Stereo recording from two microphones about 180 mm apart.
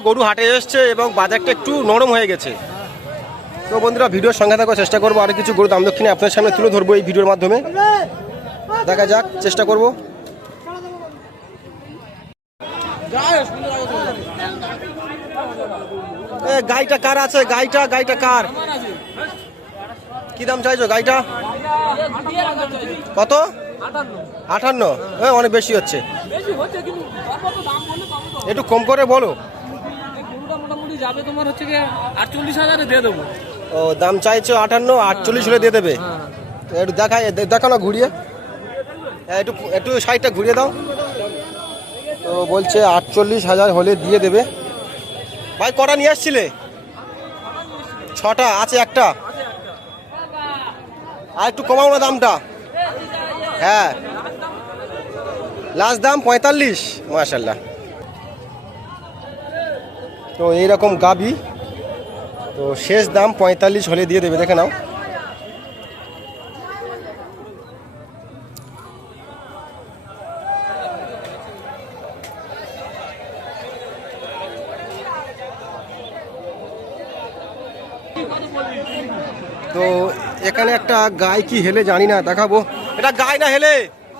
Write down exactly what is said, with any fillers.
গরু হাটে এসছে এবং বাজারটা একটু নরম হয়ে গেছে। তো বন্ধুরা ভিডিওর সঙ্গে থাকার চেষ্টা করবো, আরও কিছু গরু দাম দক্ষিণে আপনার সামনে তুলে ধরবো এই ভিডিওর মাধ্যমে। দেখা যাক, চেষ্টা করবো। গাইটা কার আছে? গাইটা গাইটা কার? কি দাম চাইছো গাইটা? কত? আটান্ন। অনেক বেশি হচ্ছে, একটু কম করে বলো। ও দাম চাইছো আটান্ন, আটচল্লিশ হলে দিয়ে দেবে। একটু দেখাই, দেখো না ঘুরিয়ে, একটু একটু সাইডটা ঘুরিয়ে দাও। তো বলছে আটচল্লিশ হাজার হলে দিয়ে দেবে। ভাই কটা নিয়ে আসছিলে? ছটা আছে, একটা। আর একটু কমাও না দামটা। হ্যাঁ, লাস্ট দাম পঁয়তাল্লিশ। মাশাল্লাহ। তো এইরকম গাবি, তো শেষ দাম পঁয়তাল্লিশ হলে দিয়ে দেবে। দেখে নাও। তো এখানে একটা গাই কি হেলে জানি না, দেখাবো। এটা গাই না হেলে?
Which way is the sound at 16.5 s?
10° right (ahead or behind).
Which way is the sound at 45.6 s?
Centre (ahead or behind).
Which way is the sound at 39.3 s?
Centre (ahead or behind).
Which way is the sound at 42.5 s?
10° left (ahead or behind).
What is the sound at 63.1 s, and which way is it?
Speech, centre (ahead or behind).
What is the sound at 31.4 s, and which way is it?
Speech, 65° left (ahead or behind).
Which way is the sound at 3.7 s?
20° left (ahead or behind).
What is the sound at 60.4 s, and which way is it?
A man's voice, 5° right (ahead or behind).